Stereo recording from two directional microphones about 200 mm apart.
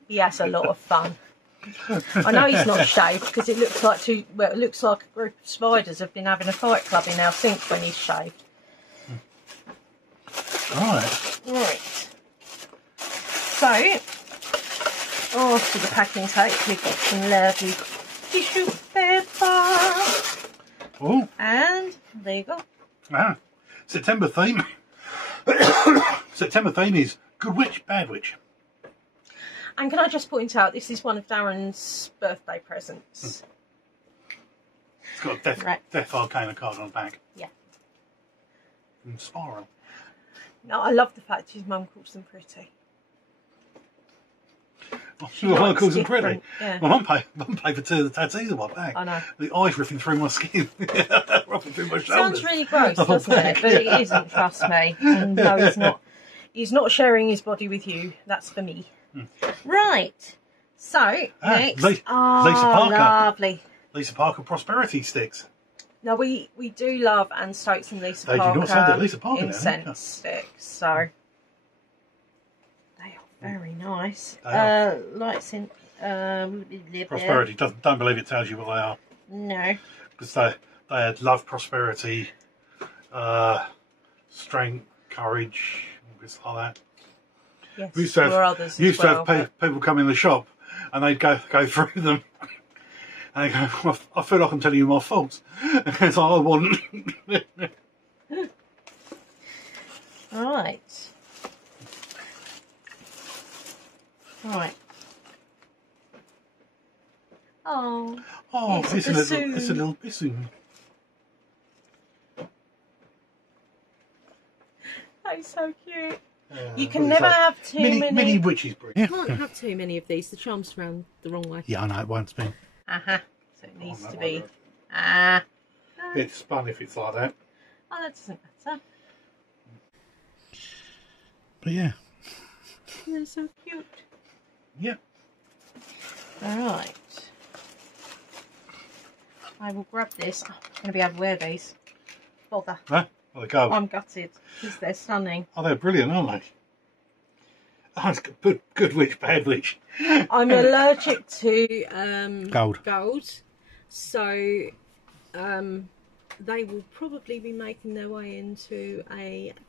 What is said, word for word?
He has a lot of fun. I know he's not shaved because it looks like two. Well, it looks like a group of spiders have been having a fight club in our sink when he's shaved. Right. Right. So, after the packing tape, we've got some lovely tissue paper. Oh. And there you go. Ah, September theme. September theme is Good Witch, Bad Witch. And can I just point out, this is one of Darren's birthday presents. It's got a Death, right. Death Arcana card on the back. Yeah. And Spiral. No, I love the fact his mum calls them pretty. Your mum calls them pretty? Yeah. Well, mum paid, mum paid for two of the tattoos on my back. I know. The eyes ripping through my skin. Rubbing through my shoulders. Sounds really gross, doesn't back, it? But yeah. It isn't, trust me. And no, he's not. He's not sharing his body with you. That's for me. Hmm. Right. So, ah, next. Lisa, oh, Lisa Parker. Lovely. Lisa Parker Prosperity Sticks. Now, we, we do love Anne Stokes and Lisa they Parker, do not say that Lisa Parker incense now, sticks. So, they are very nice. They uh, are. Lights in. Um, prosperity. Doesn't, don't believe it tells you what they are. No. Because they, they had love, prosperity, uh, strength, courage, bits like that. Yes, we used to have, others used to well, have people come in the shop and they'd go go through them and they go, I feel like I'm telling you my faults. It's like, I wouldn't. Right. Right. Oh. Oh, it's, it's, a, little, it's a little bassoon. That is so cute. Uh, you can never like have too many, many. Mini witches breed. You can't have too many of these. The charm's round the wrong way. Yeah, I know it won't spin. Uh huh. So it needs oh, to be. Ah. Uh, it's spun if it's like that. Oh, that doesn't matter. But yeah. They're so cute. Yeah. All right. I will grab this. Oh, I'm going to be able to wear these. Bother. Huh? Well, they go. I'm gutted because they're stunning. Oh, they're brilliant, aren't they? Oh, it's good, good witch, bad witch. I'm allergic to um, gold. Gold, so um, they will probably be making their way into a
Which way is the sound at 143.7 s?
10° left (ahead or behind).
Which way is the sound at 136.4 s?
15° left (ahead or behind).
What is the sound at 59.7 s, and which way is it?
Speech, 10° left (ahead or behind).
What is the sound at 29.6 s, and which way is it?
A woman's voice, 20° left (ahead or behind).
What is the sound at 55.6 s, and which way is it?
Speech, 10° right (ahead or behind).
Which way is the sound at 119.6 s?
50° left (ahead or behind).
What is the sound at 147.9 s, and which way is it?
Speech, 5° right (ahead or behind).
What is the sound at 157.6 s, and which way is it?
Speech, 50° left (ahead or behind).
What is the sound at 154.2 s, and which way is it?
Speech, 50° left (ahead or behind).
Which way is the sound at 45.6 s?
10° right (ahead or behind).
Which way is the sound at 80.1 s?
5° right (ahead or behind).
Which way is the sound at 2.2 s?
20° left (ahead or behind).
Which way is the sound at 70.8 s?
10° left (ahead or behind).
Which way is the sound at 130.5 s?
40° left (ahead or behind).